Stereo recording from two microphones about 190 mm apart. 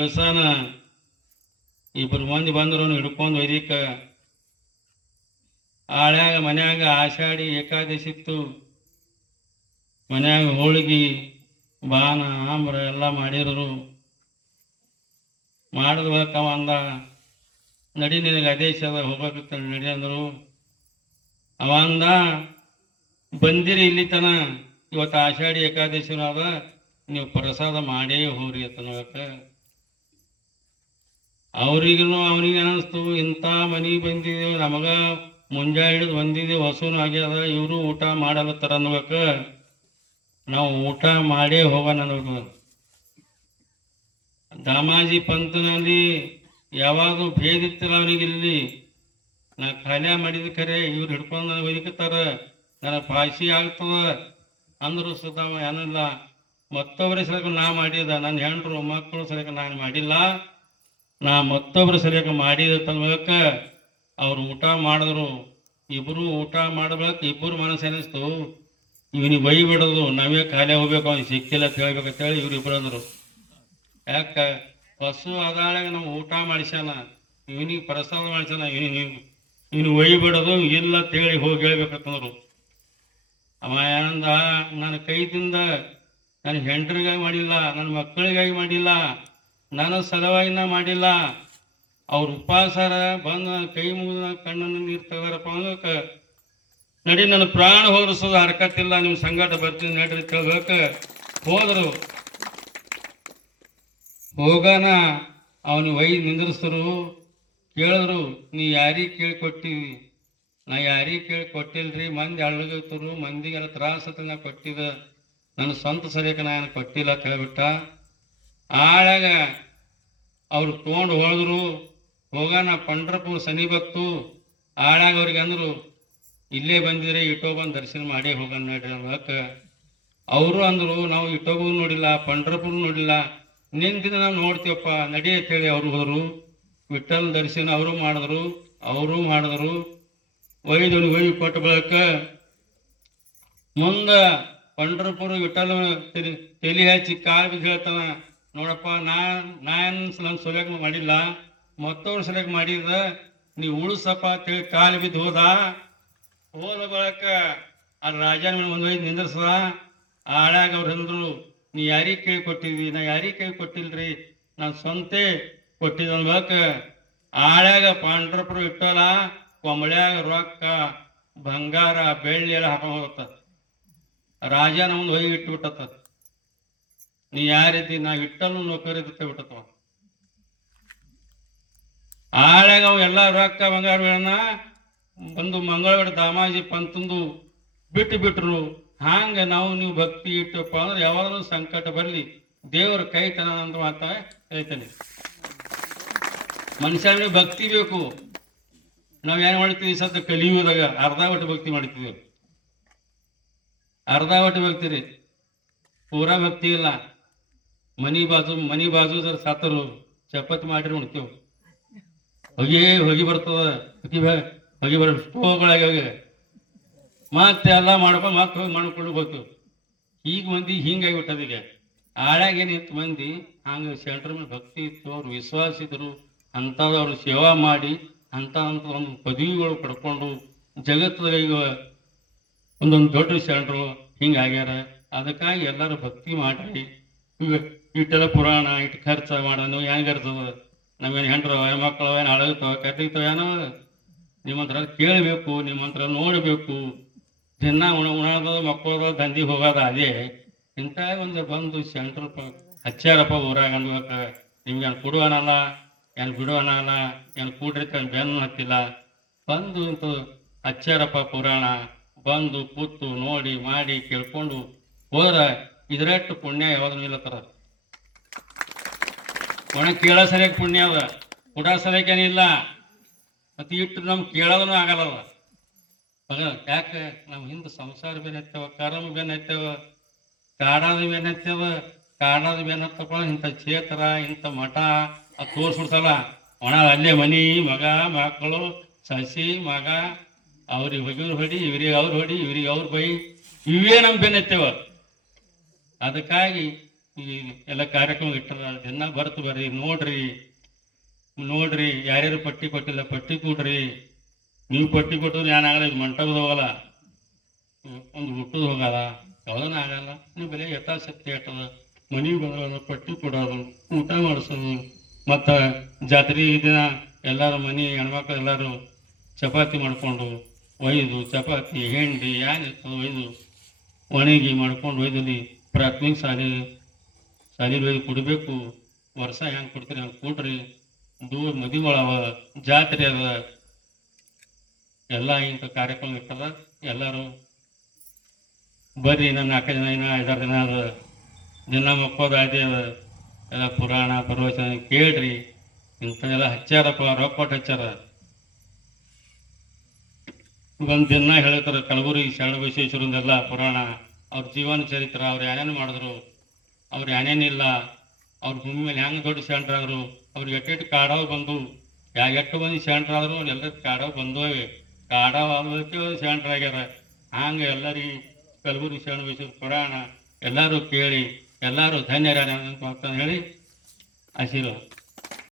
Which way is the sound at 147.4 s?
35° right (ahead or behind).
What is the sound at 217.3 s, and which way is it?
A man's voice, 35° right (ahead or behind).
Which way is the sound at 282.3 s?
35° right (ahead or behind).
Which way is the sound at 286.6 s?
35° right (ahead or behind).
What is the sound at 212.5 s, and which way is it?
A man's voice, 35° right (ahead or behind).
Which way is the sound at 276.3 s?
35° right (ahead or behind).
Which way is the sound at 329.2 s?
35° right (ahead or behind).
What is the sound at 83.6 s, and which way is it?
Mantra, 40° right (ahead or behind).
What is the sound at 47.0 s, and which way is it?
A man's voice, 40° right (ahead or behind).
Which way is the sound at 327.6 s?
35° right (ahead or behind).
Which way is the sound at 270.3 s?
35° right (ahead or behind).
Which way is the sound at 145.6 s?
35° right (ahead or behind).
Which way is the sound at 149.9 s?
35° right (ahead or behind).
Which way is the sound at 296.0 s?
35° right (ahead or behind).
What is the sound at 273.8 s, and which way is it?
A man's voice, 35° right (ahead or behind).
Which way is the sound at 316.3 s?
35° right (ahead or behind).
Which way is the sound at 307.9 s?
40° right (ahead or behind).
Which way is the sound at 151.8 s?
35° right (ahead or behind).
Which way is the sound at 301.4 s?
35° right (ahead or behind).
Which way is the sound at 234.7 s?
30° right (ahead or behind).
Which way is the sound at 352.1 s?
35° right (ahead or behind).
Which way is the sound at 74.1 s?
40° right (ahead or behind).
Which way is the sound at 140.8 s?
35° right (ahead or behind).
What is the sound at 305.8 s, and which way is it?
Speech, 40° right (ahead or behind).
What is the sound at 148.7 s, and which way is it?
Mantra, 70° right (ahead or behind).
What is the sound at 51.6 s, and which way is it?
A man's voice, 40° right (ahead or behind).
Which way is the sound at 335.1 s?
35° right (ahead or behind).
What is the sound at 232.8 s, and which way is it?
A man's voice, 30° right (ahead or behind).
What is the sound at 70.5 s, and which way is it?
Mantra, 35° right (ahead or behind).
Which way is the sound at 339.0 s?
35° right (ahead or behind).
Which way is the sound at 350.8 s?
35° right (ahead or behind).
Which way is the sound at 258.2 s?
35° right (ahead or behind).